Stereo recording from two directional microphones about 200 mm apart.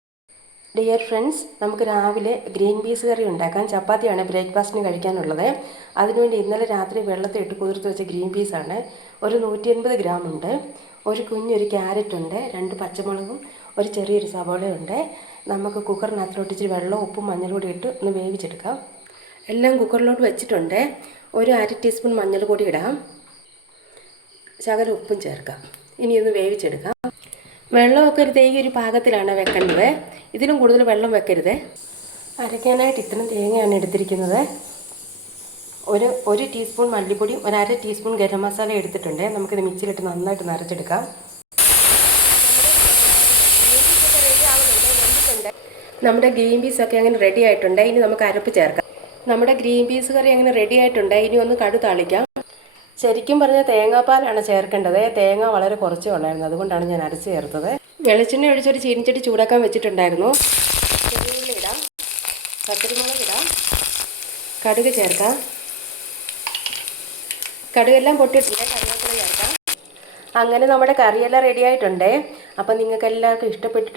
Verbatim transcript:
Dear friends, നമുക്ക് രാവിലെ green peas കറി ഉണ്ടാക്കാം. ചപ്പാത്തിയാണ് ബ്രേക്ക്ഫാസ്റ്റിന് കഴിക്കാനുള്ളത്. അതിനുവേണ്ടി ഇന്നലെ രാത്രി വെള്ളത്തിൽ ഇട്ട് കുതിർത്ത് വെച്ച ഗ്രീൻ പീസാണ്. ഒരു നൂറ്റി എൺപത് ഗ്രാം ഉണ്ട്. ഒരു കുഞ്ഞൊരു ക്യാരറ്റ് ഉണ്ട്. രണ്ട് പച്ചമുളകും ഒരു ചെറിയൊരു സവാളയുണ്ട്. നമുക്ക് കുക്കറിനകത്തോട്ട് ഇച്ചിരി വെള്ളവും ഉപ്പും മഞ്ഞൾ പൊടി ഇട്ട് ഒന്ന് വേവിച്ചെടുക്കാം. എല്ലാം കുക്കറിലോട്ട് വെച്ചിട്ടുണ്ട്. ഒരു അര ടീസ്പൂൺ മഞ്ഞൾ പൊടി ഇടാം. ശകലം ഉപ്പും ചേർക്കാം. ഇനി ഒന്ന് വേവിച്ചെടുക്കാം. വെള്ളമൊക്കെ ഒരു തേങ്ങ ഒരു പാകത്തിലാണ് വെക്കേണ്ടത്. ഇതിലും കൂടുതൽ വെള്ളം വെക്കരുത്. അരയ്ക്കാനായിട്ട് ഇത്രയും തേങ്ങയാണ് എടുത്തിരിക്കുന്നത്. ഒരു ഒരു ടീസ്പൂൺ മല്ലിപ്പൊടി, ഒരു അര ടീസ്പൂൺ ഗരം മസാല എടുത്തിട്ടുണ്ട്. നമുക്കിത് മിക്സിയിലിട്ട് നന്നായിട്ട് നരച്ചെടുക്കാം. നമ്മുടെ ഗ്രീൻ പീസൊക്കെ അങ്ങനെ റെഡി ആയിട്ടുണ്ട്. ഇനി നമുക്ക് അരപ്പ് ചേർക്കാം. നമ്മുടെ ഗ്രീൻ പീസ് കറി അങ്ങനെ റെഡി ആയിട്ടുണ്ട്. ഇനി ഒന്ന് കടു താളിക്കാം. ശരിക്കും പറഞ്ഞാൽ തേങ്ങാപ്പാലാണ് ചേർക്കേണ്ടത്. തേങ്ങ വളരെ കുറച്ചേ ഉള്ളായിരുന്നു, അതുകൊണ്ടാണ് ഞാൻ അരച്ച് ചേർത്തത്. വെളിച്ചെണ്ണ ഒഴിച്ചൊരു ചീനിച്ചട്ടി ചൂടാക്കാൻ വെച്ചിട്ടുണ്ടായിരുന്നു. ചെറിയുള്ളി ഇടാം, പച്ചമുളക് ഇടാം, കടുക് ചേർക്കാം. കടുകെല്ലാം പൊട്ടിയിട്ടില്ല, കറിവേപ്പില ചേർക്കാം. അങ്ങനെ നമ്മുടെ കറിയെല്ലാം റെഡി ആയിട്ടുണ്ട്. അപ്പം നിങ്ങൾക്ക് എല്ലാവർക്കും ഇഷ്ടപ്പെട്ടിട്ട്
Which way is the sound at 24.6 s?
45° right (ahead or behind).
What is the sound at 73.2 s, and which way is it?
A woman's voice, 25° right (ahead or behind).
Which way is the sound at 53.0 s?
30° right (ahead or behind).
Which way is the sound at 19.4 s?
45° right (ahead or behind).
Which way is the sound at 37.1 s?
20° right (ahead or behind).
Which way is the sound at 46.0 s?
45° right (ahead or behind).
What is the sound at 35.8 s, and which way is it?
Speech, 20° right (ahead or behind).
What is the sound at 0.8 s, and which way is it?
A woman's voice, 20° right (ahead or behind).